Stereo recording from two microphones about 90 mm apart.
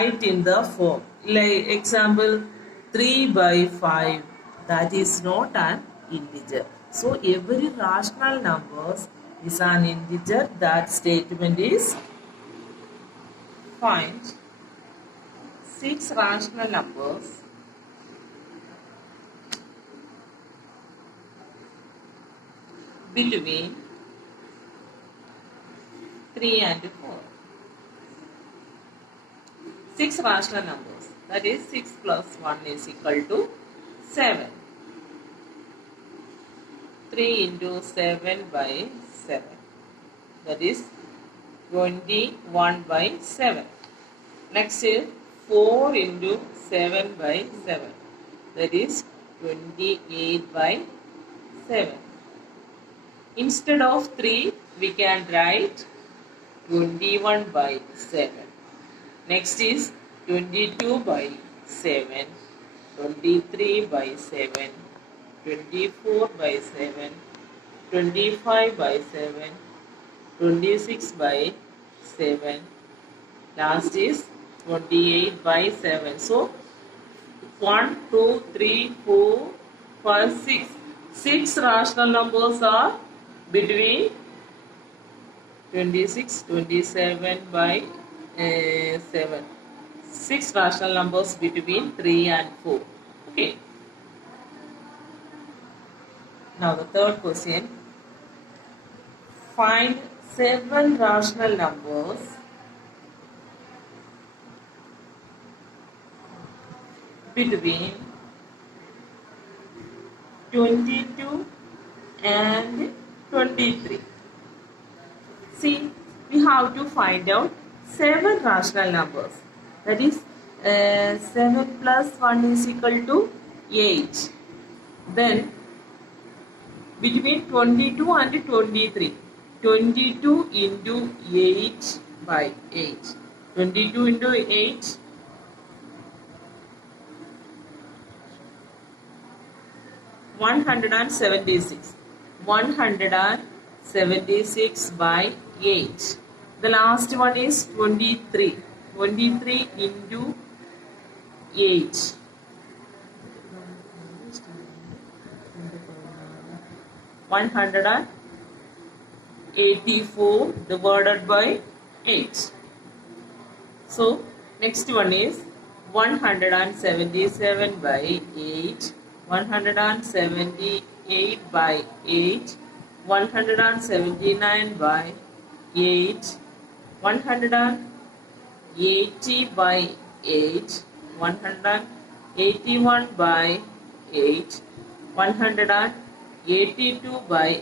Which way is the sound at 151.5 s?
35° left (ahead or behind).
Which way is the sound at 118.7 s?
30° left (ahead or behind).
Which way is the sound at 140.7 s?
40° left (ahead or behind).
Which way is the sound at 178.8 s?
35° left (ahead or behind).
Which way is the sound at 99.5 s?
45° left (ahead or behind).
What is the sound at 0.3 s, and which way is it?
A woman's voice, 20° left (ahead or behind).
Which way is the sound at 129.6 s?
35° left (ahead or behind).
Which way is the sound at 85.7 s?
40° right (ahead or behind).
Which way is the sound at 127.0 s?
40° left (ahead or behind).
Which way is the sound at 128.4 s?
30° left (ahead or behind).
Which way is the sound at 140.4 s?
40° left (ahead or behind).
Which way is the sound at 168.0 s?
45° right (ahead or behind).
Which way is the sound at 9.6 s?
30° left (ahead or behind).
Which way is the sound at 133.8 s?
35° left (ahead or behind).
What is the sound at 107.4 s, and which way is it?
Speech, 35° left (ahead or behind).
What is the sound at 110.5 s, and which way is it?
Speech, 40° left (ahead or behind).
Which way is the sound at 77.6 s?
35° right (ahead or behind).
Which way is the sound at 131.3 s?
30° left (ahead or behind).